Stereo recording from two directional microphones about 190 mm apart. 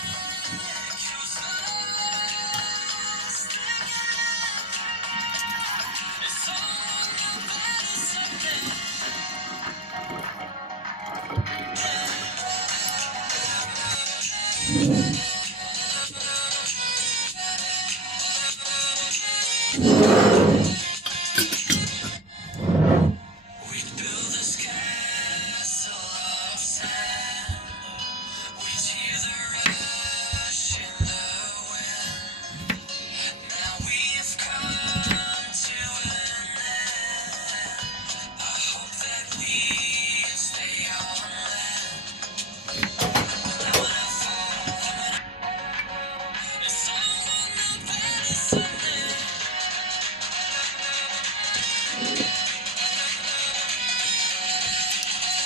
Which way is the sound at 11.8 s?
35° right (ahead or behind).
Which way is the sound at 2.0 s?
30° right (ahead or behind).